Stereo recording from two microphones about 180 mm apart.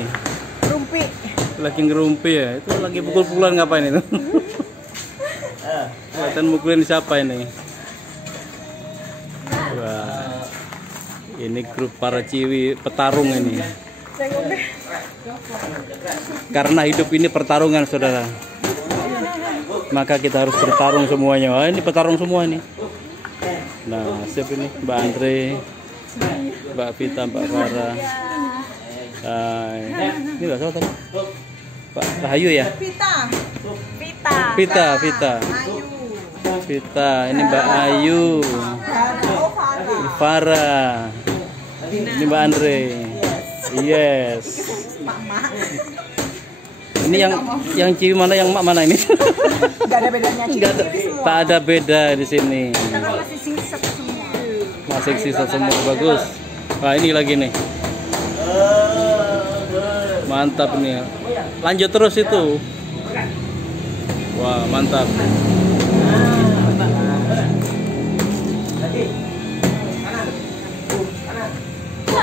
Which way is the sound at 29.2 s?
5° right (ahead or behind).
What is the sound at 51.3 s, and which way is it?
Speech, 10° right (ahead or behind).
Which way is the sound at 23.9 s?
5° right (ahead or behind).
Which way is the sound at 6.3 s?
5° right (ahead or behind).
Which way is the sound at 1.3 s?
10° right (ahead or behind).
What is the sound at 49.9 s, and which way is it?
Speech, 20° right (ahead or behind).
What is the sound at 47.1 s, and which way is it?
Speech, 10° right (ahead or behind).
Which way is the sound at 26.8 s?
5° right (ahead or behind).